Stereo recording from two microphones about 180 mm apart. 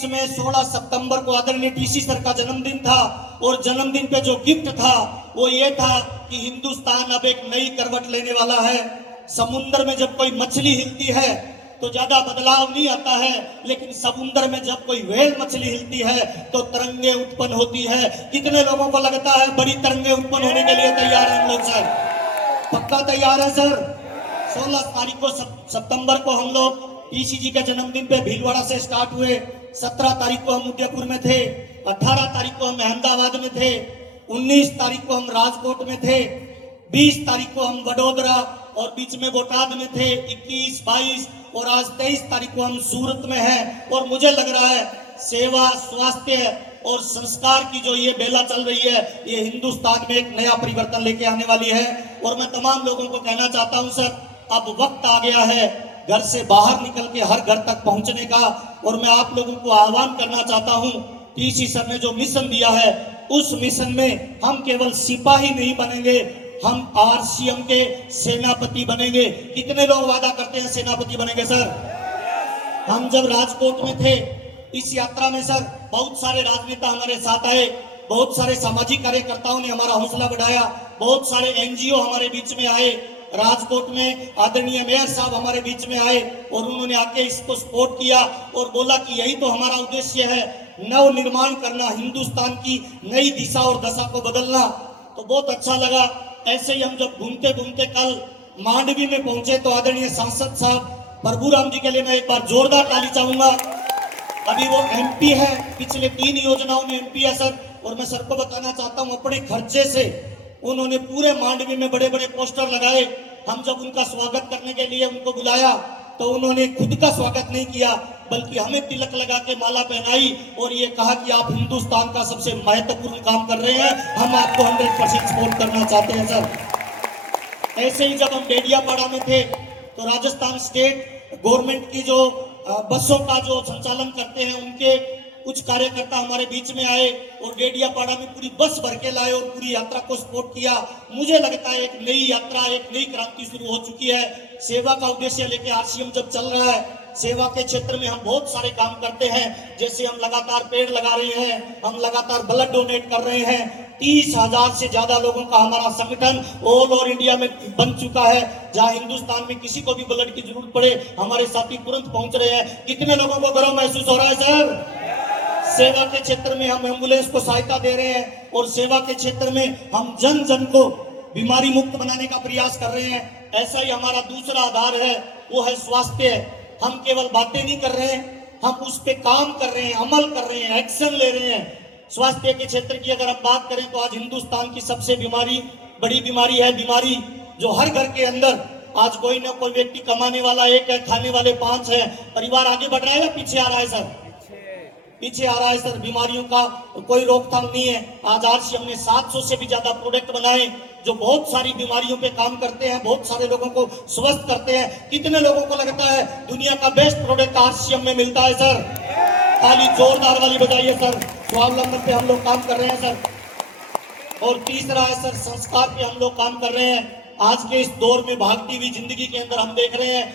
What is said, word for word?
में सोलह सितंबर को आदरणीय टीसी सर का जन्मदिन था और जन्मदिन पे जो गिफ्ट था वो ये था कि हिंदुस्तान अब एक नई करवट लेने वाला है। समुद्र में जब कोई मछली हिलती है तो ज्यादा बदलाव नहीं आता है, लेकिन समुद्र में जब कोई व्हेल मछली हिलती है तो तरंगे उत्पन्न होती है। कितने लोगों को लगता है बड़ी तरंगे उत्पन्न होने के लिए तैयार हैं हम लोग? सर पक्का तैयार है सर? सोलह तारीख को सितंबर को हम लोग टीसी जी के जन्मदिन पे भीलवाड़ा से स्टार्ट हुए। सत्रह तारीख को हम उदयपुर में थे, अठारह तारीख को हम अहमदाबाद में थे, उन्नीस तारीख को हम राजकोट में थे, बीस तारीख को हम वडोदरा और बीच में बोटाद में थे, इक्कीस बाईस और आज तेईस तारीख को हम सूरत में हैं। और मुझे लग रहा है सेवा, स्वास्थ्य और संस्कार की जो ये बेला चल रही है ये हिंदुस्तान में एक नया परिवर्तन लेके आने वाली है। और मैं तमाम लोगों को कहना चाहता हूं सर, अब वक्त आ गया है घर से बाहर निकल के हर घर तक पहुंचने का। और मैं आप लोगों को आह्वान करना चाहता हूं, टीसी सर ने जो मिशन दिया है उस मिशन में हम केवल सिपाही नहीं बनेंगे, हम आरसीएम के सेनापति बनेंगे। कितने लोग वादा करते हैं सेनापति बनेंगे सर? हम जब राजकोट में थे इस यात्रा में सर बहुत सारे राजनेता हमारे साथ आए, बहुत सारे सामाजिक कार्यकर्ताओं ने हमारा हौसला बढ़ाया, बहुत सारे एनजीओ हमारे बीच में आए। राजकोट में आदरणीय मेयर साहब हमारे बीच में आए और उन्होंने आके इसको सपोर्ट किया और बोला कि यही तो हमारा उद्देश्य है, नव निर्माण करना, हिंदुस्तान की नई दिशा और दशा को बदलना। तो बहुत अच्छा लगा। ऐसे ही हम जब घूमते घूमते कल मांडवी में पहुंचे तो आदरणीय सांसद साहब प्रभुराम जी के लिए मैं एक बार जोरदार ताली चाहूंगा। अभी वो एमपी है, पिछले तीन योजनाओं में एमपी है सर। और मैं सर को बताना चाहता हूं अपने खर्चे से उन्होंने पूरे मांडवी में बड़े बड़े पोस्टर लगाए। हम जब उनका स्वागत करने के लिए उनको बुलाया तो उन्होंने खुद का स्वागत नहीं किया बल्कि हमें तिलक लगा के माला पहनाई और ये कहा कि आप हिंदुस्तान का सबसे महत्वपूर्ण काम कर रहे हैं, हम आपको हंड्रेड परसेंट सपोर्ट करना चाहते हैं सर। ऐसे ही जब हम डेडियापाड़ा में थे तो राजस्थान स्टेट गवर्नमेंट की जो बसों का जो संचालन करते हैं उनके कुछ कार्यकर्ता हमारे बीच में आए और डेडियापाड़ा में पूरी बस भर के लाए और पूरी यात्रा को सपोर्ट किया। मुझे लगता है एक नई यात्रा, एक नई क्रांति शुरू हो चुकी है। सेवा का उद्देश्य लेके आरसीएम जब चल रहा है, सेवा के क्षेत्र में हम बहुत सारे काम करते हैं। जैसे हम लगातार पेड़ लगा रहे हैं, हम लगातार ब्लड डोनेट कर रहे हैं। तीस हजार से ज्यादा लोगों का हमारा संगठन ऑल ओवर इंडिया में बन चुका है। जहां हिंदुस्तान में किसी को भी ब्लड की जरूरत पड़े हमारे साथी तुरंत पहुंच रहे हैं। कितने लोगों को गर्व महसूस हो रहा है सर? सेवा के क्षेत्र में हम एम्बुलेंस को सहायता दे रहे हैं और सेवा के क्षेत्र में हम जन जन को बीमारी मुक्त बनाने का प्रयास कर रहे हैं। ऐसा ही हमारा दूसरा आधार है, वो है स्वास्थ्य। हम केवल बातें नहीं कर रहे हैं, हम उस पे काम कर रहे हैं, अमल कर रहे हैं, एक्शन ले रहे हैं। स्वास्थ्य के क्षेत्र की अगर हम बात करें तो आज हिंदुस्तान की सबसे बीमारी बड़ी बीमारी है बीमारी जो हर घर के अंदर आज कोई ना कोई व्यक्ति कमाने वाला एक है, खाने वाले पांच है। परिवार आगे बढ़ रहा है या पीछे आ रहा है सर? पीछे आ रहा है सर। बीमारियों का कोई रोकथाम नहीं है। आज आरसीएम ने सात सौ से भी ज्यादा प्रोडक्ट बनाए जो बहुत सारी बीमारियों पे काम करते हैं, बहुत सारे लोगों को स्वस्थ करते हैं। कितने लोगों को लगता है दुनिया का बेस्ट प्रोडक्ट आरसीएम में मिलता है सर? ताली जोरदार वाली बजाइए सर। स्वावलंबन पे हम लोग काम कर रहे हैं सर। और तीसरा है सर संस्कार पे हम लोग काम कर रहे हैं। आज के इस दौर में भागती हुई जिंदगी के अंदर हम देख रहे हैं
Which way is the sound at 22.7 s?
40° right (ahead or behind).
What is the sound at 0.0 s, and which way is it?
A man's voice, 40° right (ahead or behind).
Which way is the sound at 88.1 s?
40° right (ahead or behind).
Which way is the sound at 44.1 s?
40° right (ahead or behind).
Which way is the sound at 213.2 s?
30° left (ahead or behind).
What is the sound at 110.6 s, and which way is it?
Speech, 35° right (ahead or behind).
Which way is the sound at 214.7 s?
35° right (ahead or behind).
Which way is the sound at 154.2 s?
40° right (ahead or behind).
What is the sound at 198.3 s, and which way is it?
A man's voice, 35° right (ahead or behind).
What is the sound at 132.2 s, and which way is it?
A man's voice, 40° right (ahead or behind).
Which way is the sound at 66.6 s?
35° right (ahead or behind).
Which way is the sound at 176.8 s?
35° right (ahead or behind).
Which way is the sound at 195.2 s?
35° right (ahead or behind).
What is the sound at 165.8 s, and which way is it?
A man's voice, 35° right (ahead or behind).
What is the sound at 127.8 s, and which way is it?
Speech, 35° right (ahead or behind).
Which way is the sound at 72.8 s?
40° right (ahead or behind).